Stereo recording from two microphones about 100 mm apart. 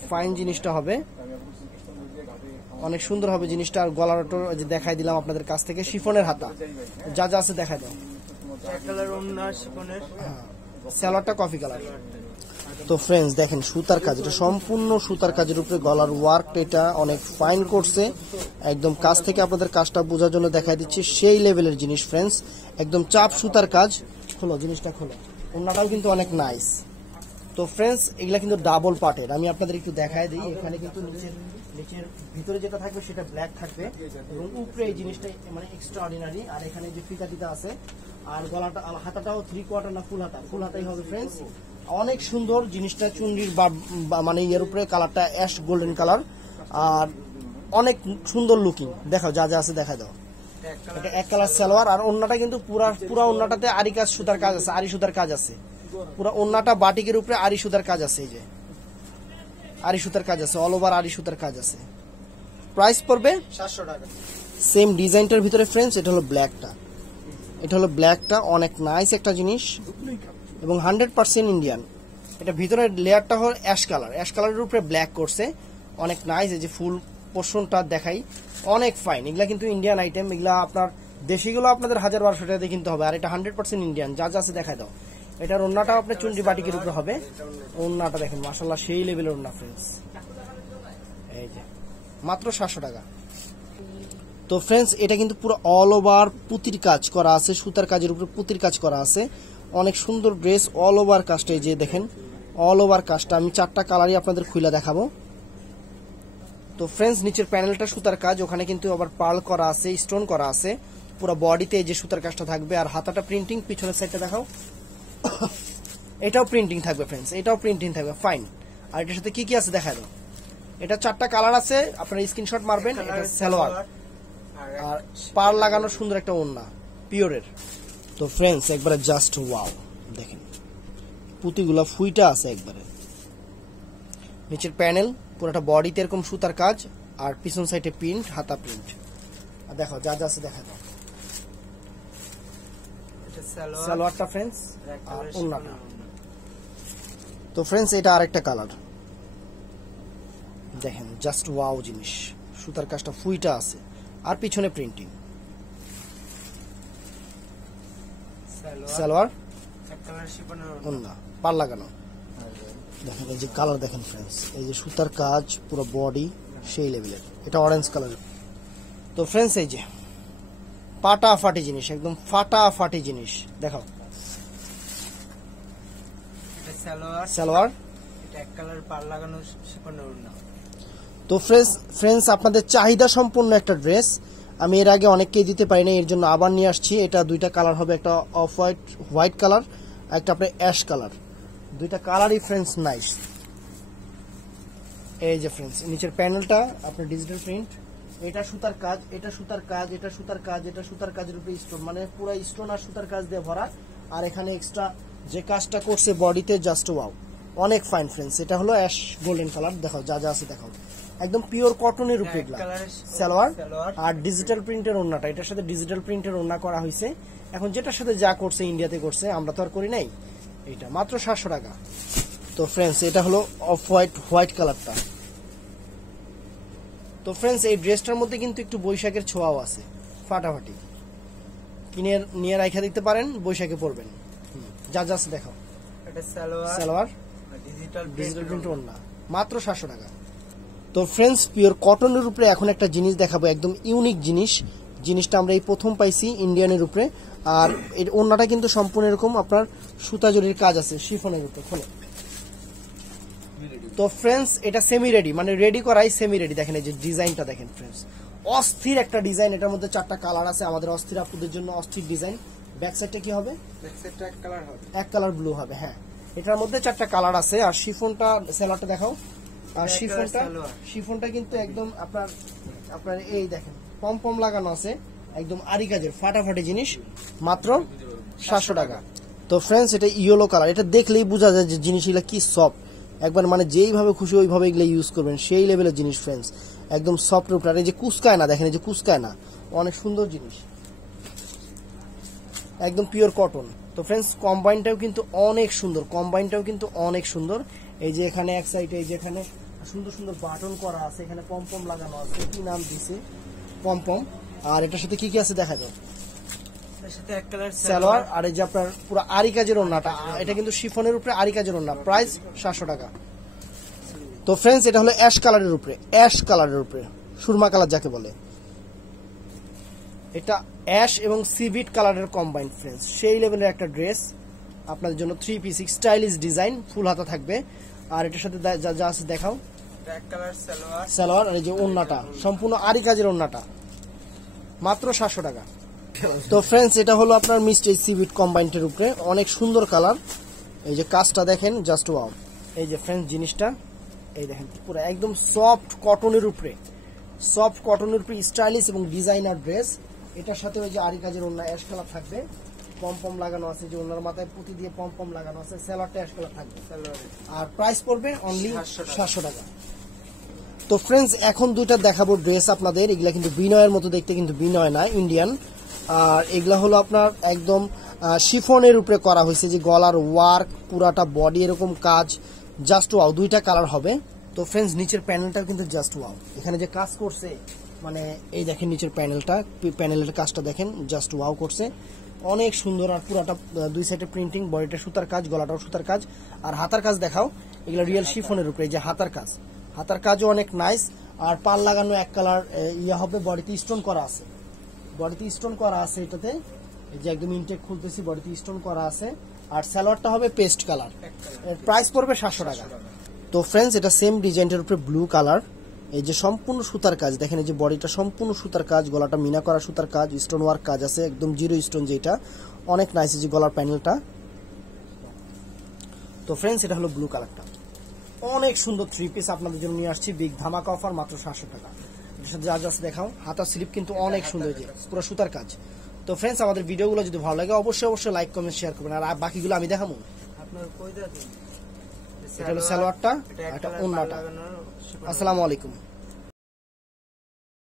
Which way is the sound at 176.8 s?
5° right (ahead or behind).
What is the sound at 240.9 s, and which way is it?
Speech, 60° left (ahead or behind).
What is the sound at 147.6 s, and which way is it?
Speech, 45° left (ahead or behind).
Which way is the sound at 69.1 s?
50° left (ahead or behind).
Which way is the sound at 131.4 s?
65° left (ahead or behind).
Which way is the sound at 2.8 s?
10° left (ahead or behind).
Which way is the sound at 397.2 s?
60° left (ahead or behind).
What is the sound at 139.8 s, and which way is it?
Speech, 30° left (ahead or behind).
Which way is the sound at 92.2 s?
5° left (ahead or behind).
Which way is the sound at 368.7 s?
45° left (ahead or behind).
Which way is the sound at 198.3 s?
25° left (ahead or behind).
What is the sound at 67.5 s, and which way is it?
Speech, 50° left (ahead or behind).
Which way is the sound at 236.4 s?
15° left (ahead or behind).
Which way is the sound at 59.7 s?
5° left (ahead or behind).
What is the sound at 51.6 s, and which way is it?
Speech, 40° left (ahead or behind).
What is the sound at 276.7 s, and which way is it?
Speech, 90° left.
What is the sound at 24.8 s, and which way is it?
Speech, 70° left (ahead or behind).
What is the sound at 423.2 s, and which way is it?
Speech, 5° right (ahead or behind).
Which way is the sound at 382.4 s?
75° left (ahead or behind).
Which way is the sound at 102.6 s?
60° left (ahead or behind).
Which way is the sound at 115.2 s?
50° left (ahead or behind).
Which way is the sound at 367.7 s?
50° left (ahead or behind).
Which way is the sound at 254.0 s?
10° left (ahead or behind).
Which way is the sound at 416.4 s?
15° left (ahead or behind).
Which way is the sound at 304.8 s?
80° left.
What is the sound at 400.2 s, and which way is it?
A woman's voice, 85° left.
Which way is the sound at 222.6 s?
55° left (ahead or behind).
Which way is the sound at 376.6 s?
60° left (ahead or behind).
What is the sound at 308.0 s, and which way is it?
Speech, 15° left (ahead or behind).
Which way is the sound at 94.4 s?
55° left (ahead or behind).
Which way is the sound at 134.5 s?
5° left (ahead or behind).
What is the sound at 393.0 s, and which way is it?
Speech, 60° left (ahead or behind).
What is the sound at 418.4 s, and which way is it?
Speech, 30° left (ahead or behind).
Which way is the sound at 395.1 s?
45° left (ahead or behind).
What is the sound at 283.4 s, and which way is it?
Speech, 40° left (ahead or behind).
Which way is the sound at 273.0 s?
35° left (ahead or behind).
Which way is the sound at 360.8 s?
60° left (ahead or behind).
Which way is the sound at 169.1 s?
10° left (ahead or behind).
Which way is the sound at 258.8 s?
20° left (ahead or behind).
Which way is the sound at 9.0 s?
15° right (ahead or behind).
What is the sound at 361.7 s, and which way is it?
Speech, 55° left (ahead or behind).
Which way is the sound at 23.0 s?
55° left (ahead or behind).